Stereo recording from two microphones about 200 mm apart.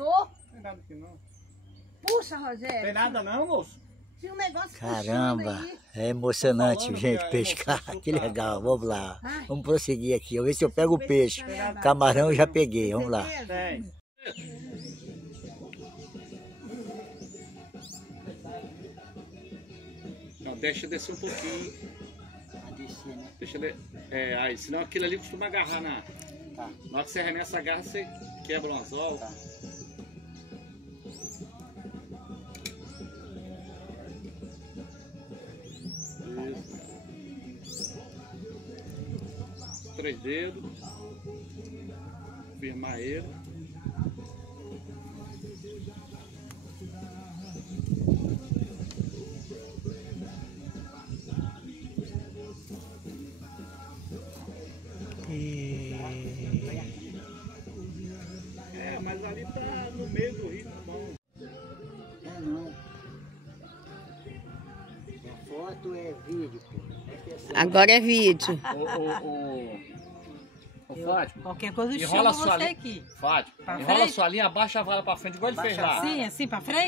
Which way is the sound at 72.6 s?
5° left (ahead or behind).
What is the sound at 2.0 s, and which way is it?
Speech, 45° right (ahead or behind).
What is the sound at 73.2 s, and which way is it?
Speech, 30° left (ahead or behind).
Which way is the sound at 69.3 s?
50° left (ahead or behind).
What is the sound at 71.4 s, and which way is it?
Speech, 5° left (ahead or behind).